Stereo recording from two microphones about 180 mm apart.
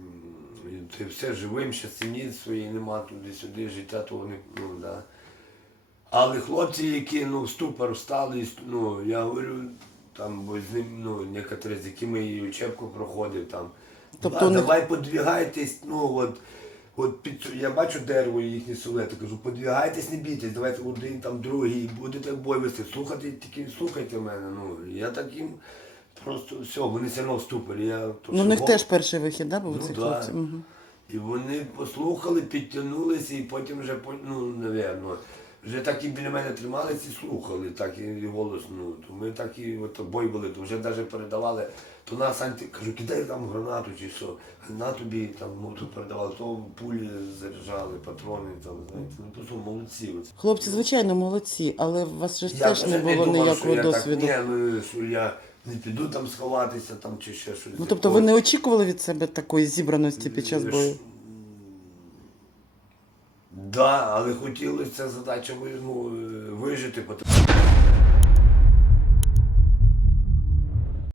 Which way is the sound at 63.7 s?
10° left (ahead or behind).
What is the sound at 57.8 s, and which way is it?
Speech, 25° left (ahead or behind).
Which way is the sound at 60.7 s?
10° left (ahead or behind).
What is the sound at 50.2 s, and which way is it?
Speech, 30° left (ahead or behind).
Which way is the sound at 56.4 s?
15° left (ahead or behind).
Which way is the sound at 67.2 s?
Centre (ahead or behind).